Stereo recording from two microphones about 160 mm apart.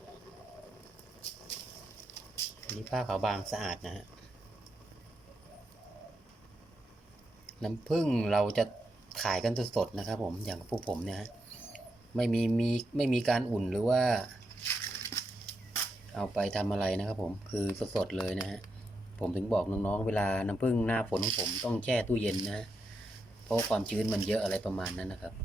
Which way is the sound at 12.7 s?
Centre (ahead or behind).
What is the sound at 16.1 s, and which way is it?
Speech, 5° left (ahead or behind).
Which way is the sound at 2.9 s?
Centre (ahead or behind).